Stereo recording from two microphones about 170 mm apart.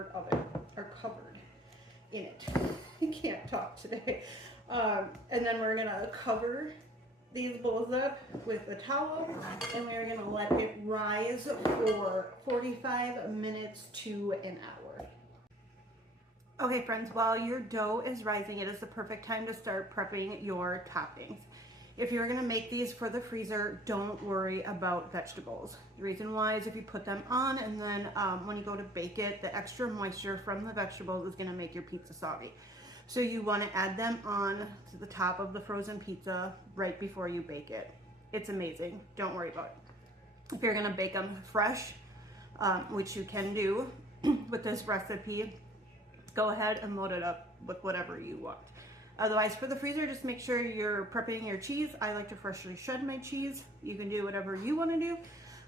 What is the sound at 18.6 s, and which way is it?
Speech, 20° right (ahead or behind).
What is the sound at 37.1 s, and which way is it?
A woman's voice, 20° right (ahead or behind).